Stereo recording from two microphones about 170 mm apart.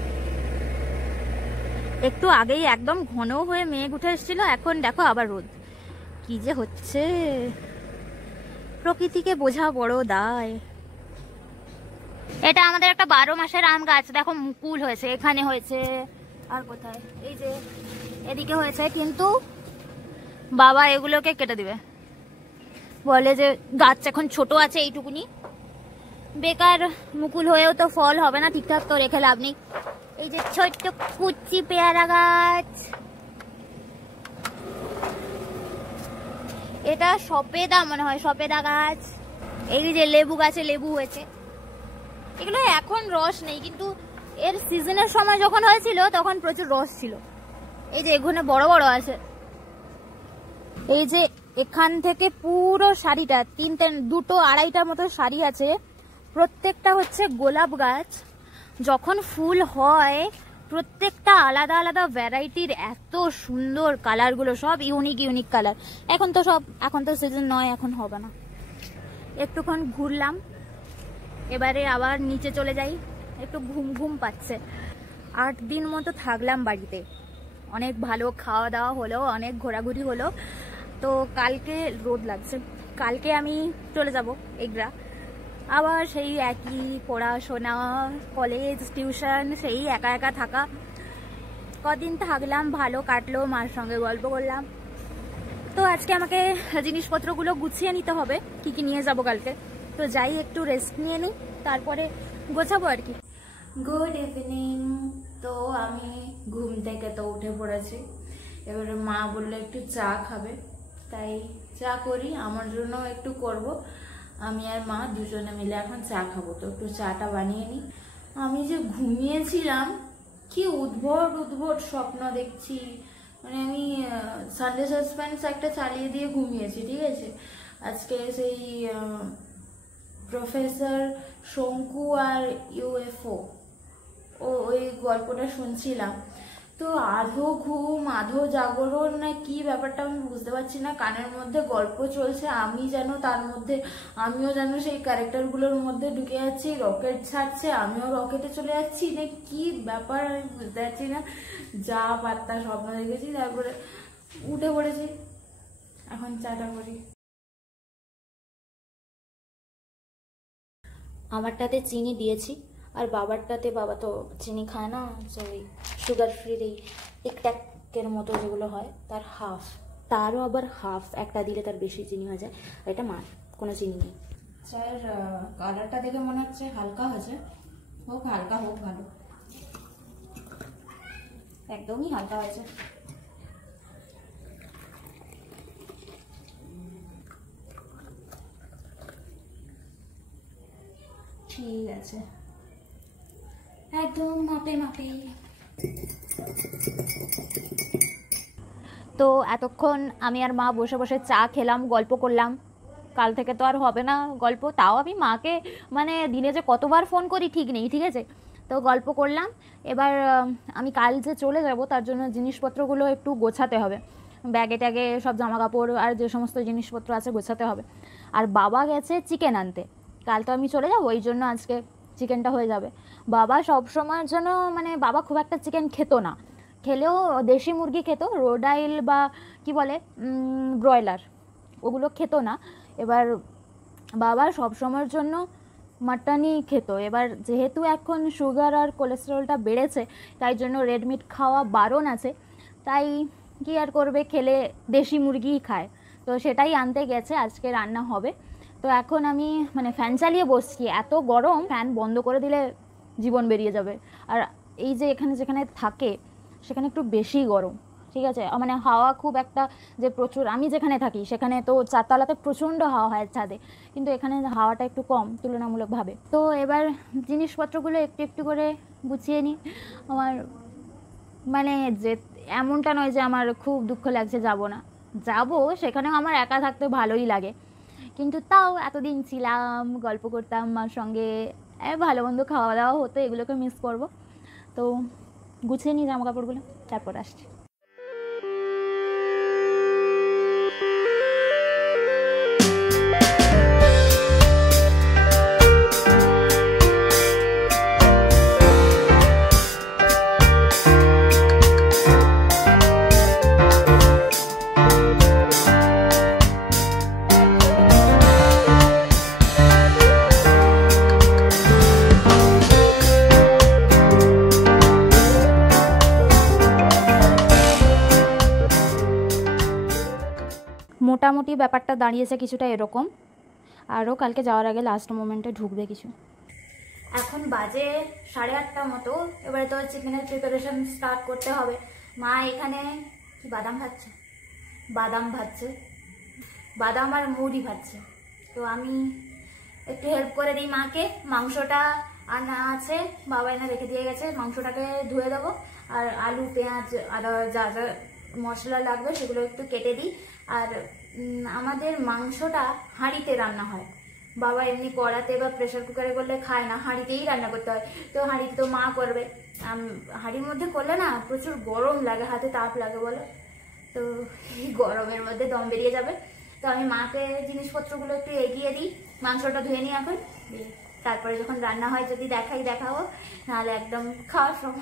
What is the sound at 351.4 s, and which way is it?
A woman's voice, 15° right (ahead or behind).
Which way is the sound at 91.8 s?
10° right (ahead or behind).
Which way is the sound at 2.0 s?
10° left (ahead or behind).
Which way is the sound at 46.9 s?
15° right (ahead or behind).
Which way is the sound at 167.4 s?
10° right (ahead or behind).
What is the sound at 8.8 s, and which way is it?
A woman's voice, 5° left (ahead or behind).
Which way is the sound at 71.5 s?
5° right (ahead or behind).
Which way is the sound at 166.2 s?
5° left (ahead or behind).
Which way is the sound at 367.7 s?
15° right (ahead or behind).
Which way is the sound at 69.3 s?
10° right (ahead or behind).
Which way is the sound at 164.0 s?
Centre (ahead or behind).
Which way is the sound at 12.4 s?
5° right (ahead or behind).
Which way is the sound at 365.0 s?
15° right (ahead or behind).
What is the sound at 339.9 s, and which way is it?
A woman's voice, 10° right (ahead or behind).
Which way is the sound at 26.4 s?
Centre (ahead or behind).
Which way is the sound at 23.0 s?
15° right (ahead or behind).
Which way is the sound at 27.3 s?
10° right (ahead or behind).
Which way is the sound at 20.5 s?
5° right (ahead or behind).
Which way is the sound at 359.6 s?
10° right (ahead or behind).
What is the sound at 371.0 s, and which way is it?
A woman's voice, 15° right (ahead or behind).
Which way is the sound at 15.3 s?
35° right (ahead or behind).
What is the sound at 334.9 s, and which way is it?
A woman's voice, 15° right (ahead or behind).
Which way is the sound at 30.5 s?
5° right (ahead or behind).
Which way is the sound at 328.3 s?
15° right (ahead or behind).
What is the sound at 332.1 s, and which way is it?
A woman's voice, 15° right (ahead or behind).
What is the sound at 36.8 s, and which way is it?
A woman's voice, centre (ahead or behind).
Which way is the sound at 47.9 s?
15° right (ahead or behind).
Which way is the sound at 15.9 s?
15° right (ahead or behind).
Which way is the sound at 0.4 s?
65° right (ahead or behind).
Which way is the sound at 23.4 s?
5° right (ahead or behind).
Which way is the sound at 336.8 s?
15° right (ahead or behind).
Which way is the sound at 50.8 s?
20° right (ahead or behind).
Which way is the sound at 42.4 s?
10° right (ahead or behind).